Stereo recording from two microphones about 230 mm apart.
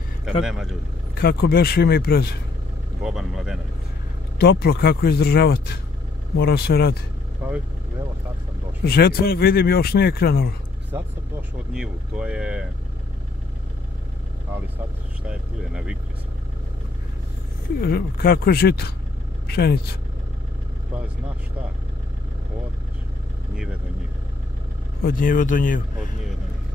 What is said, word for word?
kad Kak, nema ljudi. Kako beše ime i prezime? Boban Mladenović. Toplo, kako izdržavate? Mora se radi. Pa evo, sad sam došao. Žetva vidim još nije krenulo. Sad sam došao od njivu, to je... Ali sad šta je tu je, navikli smo. Kako je žito? Pšenica? Pa znaš šta, od njive do njive. Od njive do njive. Od njive do njive.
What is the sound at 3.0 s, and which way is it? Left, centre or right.
Speech, centre.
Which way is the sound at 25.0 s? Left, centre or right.
Left.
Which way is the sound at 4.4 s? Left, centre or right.
Left.